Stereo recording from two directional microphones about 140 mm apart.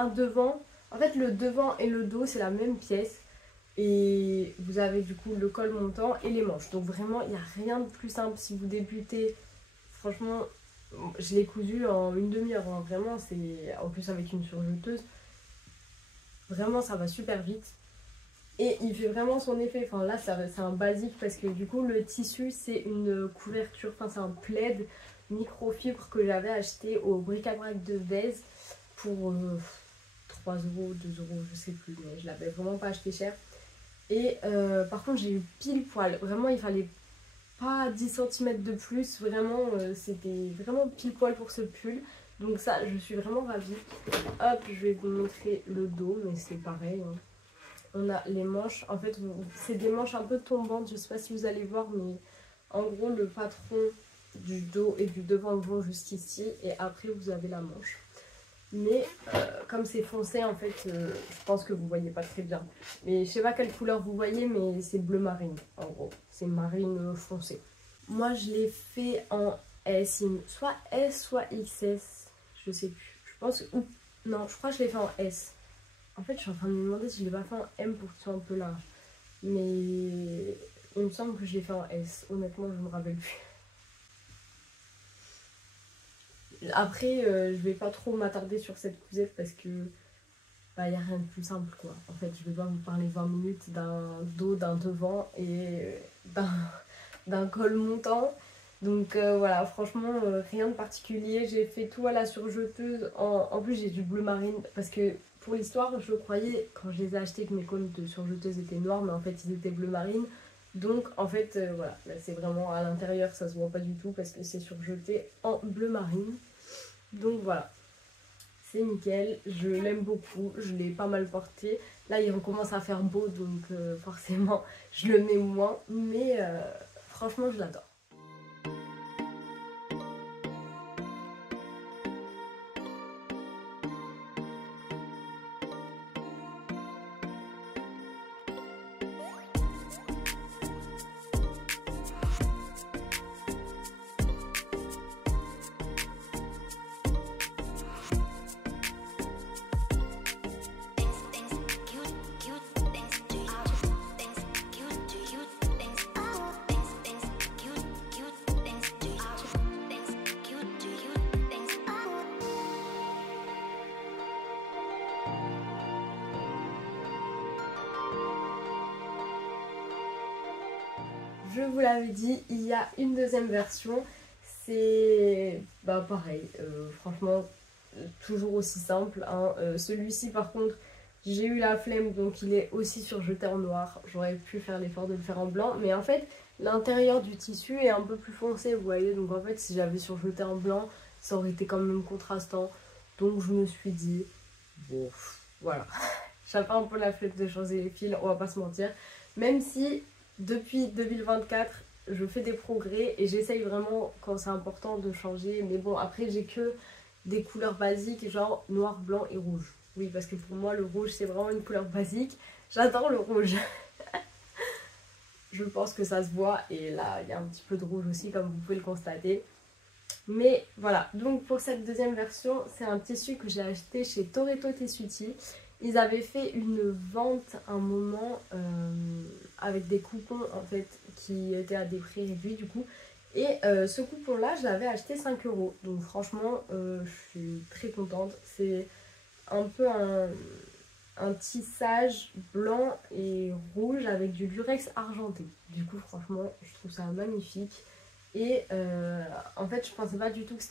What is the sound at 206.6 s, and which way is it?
Speech, 10° left (ahead or behind).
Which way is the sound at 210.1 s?
20° left (ahead or behind).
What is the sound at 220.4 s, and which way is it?
Speech, 20° left (ahead or behind).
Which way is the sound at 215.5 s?
20° left (ahead or behind).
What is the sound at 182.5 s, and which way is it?
Speech, 20° left (ahead or behind).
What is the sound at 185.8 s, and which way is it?
Speech, 20° left (ahead or behind).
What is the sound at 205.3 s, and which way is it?
Speech, 20° left (ahead or behind).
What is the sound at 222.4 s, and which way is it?
Speech, 10° left (ahead or behind).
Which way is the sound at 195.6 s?
20° left (ahead or behind).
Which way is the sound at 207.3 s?
20° left (ahead or behind).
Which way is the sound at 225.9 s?
20° left (ahead or behind).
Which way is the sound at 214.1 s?
10° left (ahead or behind).